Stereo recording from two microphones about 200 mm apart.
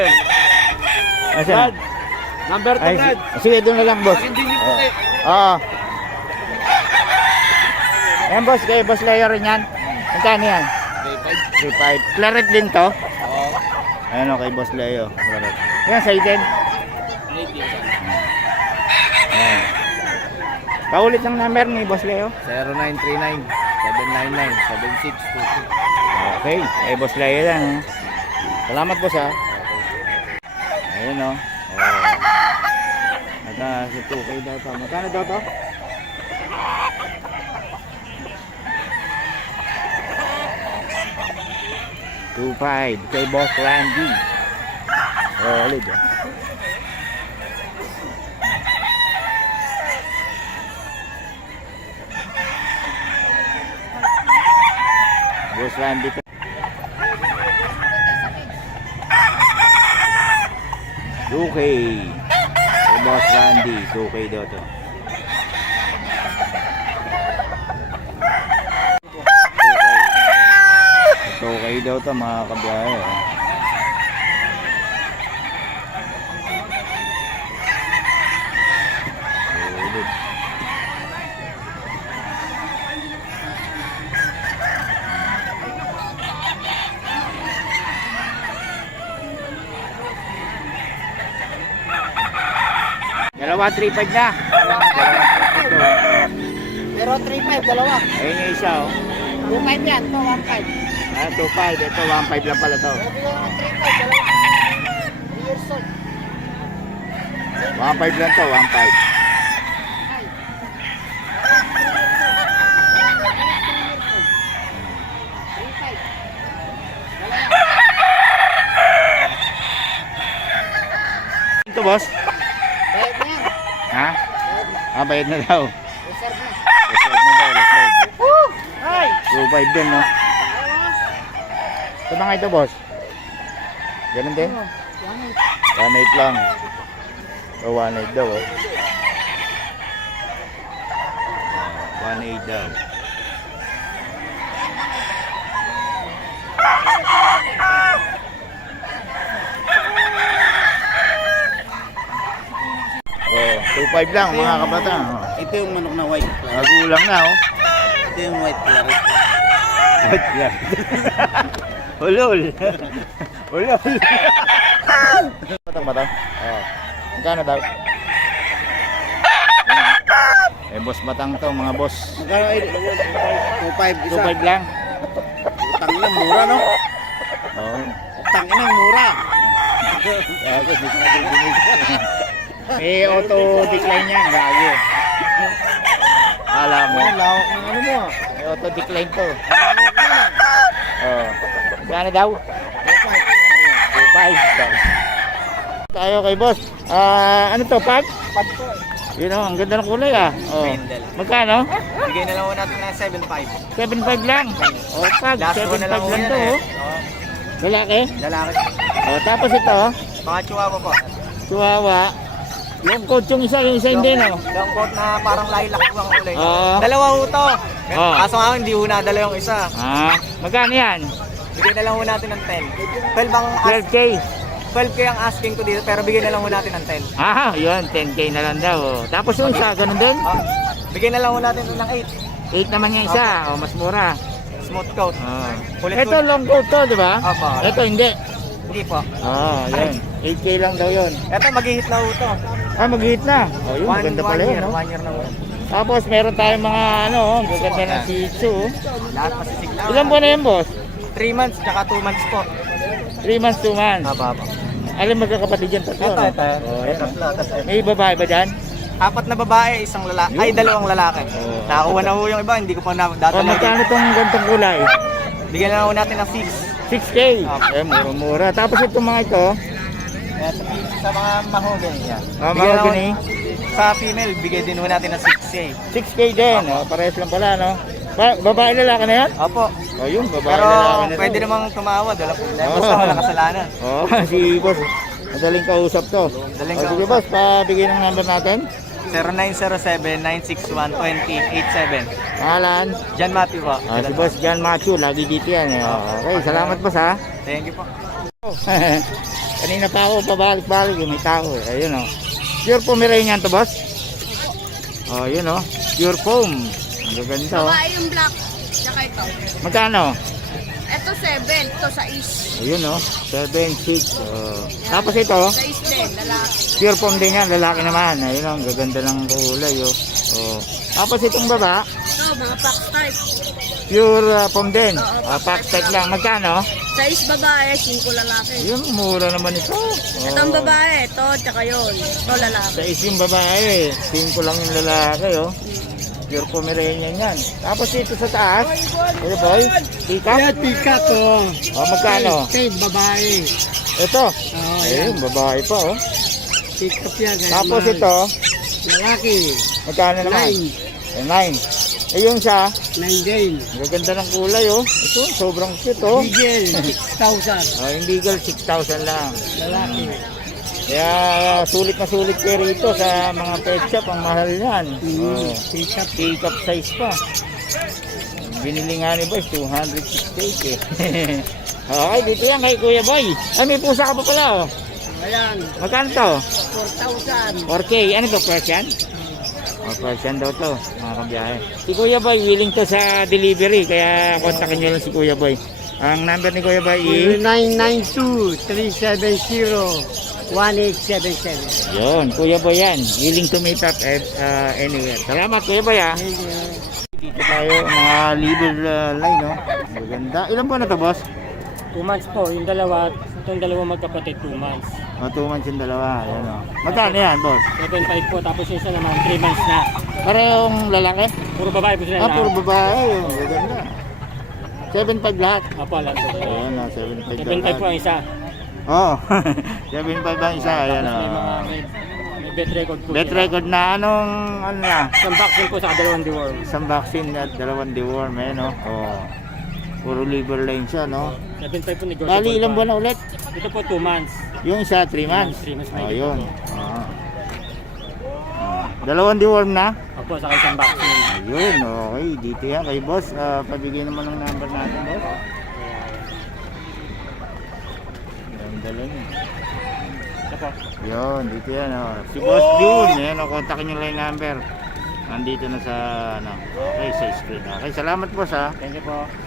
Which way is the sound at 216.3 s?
25° left (ahead or behind).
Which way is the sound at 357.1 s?
60° left (ahead or behind).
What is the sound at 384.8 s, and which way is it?
Speech, 55° left (ahead or behind).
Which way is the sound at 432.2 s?
30° left (ahead or behind).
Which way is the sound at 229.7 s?
15° left (ahead or behind).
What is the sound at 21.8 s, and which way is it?
Speech, 10° left (ahead or behind).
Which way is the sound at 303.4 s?
5° right (ahead or behind).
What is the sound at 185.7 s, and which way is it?
Chicken, 35° left (ahead or behind).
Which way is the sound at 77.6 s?
55° left (ahead or behind).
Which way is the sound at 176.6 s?
15° right (ahead or behind).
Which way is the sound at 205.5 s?
5° left (ahead or behind).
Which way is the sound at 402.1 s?
20° right (ahead or behind).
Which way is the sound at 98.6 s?
Centre (ahead or behind).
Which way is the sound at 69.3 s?
5° right (ahead or behind).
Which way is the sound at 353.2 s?
60° left (ahead or behind).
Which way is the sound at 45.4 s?
25° right (ahead or behind).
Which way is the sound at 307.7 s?
45° right (ahead or behind).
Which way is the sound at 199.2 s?
5° left (ahead or behind).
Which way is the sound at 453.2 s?
Centre (ahead or behind).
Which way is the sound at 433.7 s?
35° right (ahead or behind).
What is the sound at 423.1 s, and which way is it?
Speech, 5° left (ahead or behind).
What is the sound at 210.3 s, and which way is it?
Speech, centre (ahead or behind).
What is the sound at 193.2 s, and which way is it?
Chicken, 50° left (ahead or behind).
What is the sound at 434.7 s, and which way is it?
Speech, 30° left (ahead or behind).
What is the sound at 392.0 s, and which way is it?
Speech, 35° left (ahead or behind).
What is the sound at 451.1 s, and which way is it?
Speech, 15° left (ahead or behind).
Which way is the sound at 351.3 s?
10° left (ahead or behind).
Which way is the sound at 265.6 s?
5° left (ahead or behind).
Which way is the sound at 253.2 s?
Centre (ahead or behind).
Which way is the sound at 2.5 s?
20° left (ahead or behind).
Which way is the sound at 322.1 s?
55° right (ahead or behind).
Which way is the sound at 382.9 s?
40° left (ahead or behind).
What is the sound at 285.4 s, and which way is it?
Speech, 25° left (ahead or behind).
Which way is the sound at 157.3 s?
55° left (ahead or behind).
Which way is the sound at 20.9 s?
10° right (ahead or behind).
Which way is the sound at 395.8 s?
10° left (ahead or behind).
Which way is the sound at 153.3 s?
40° left (ahead or behind).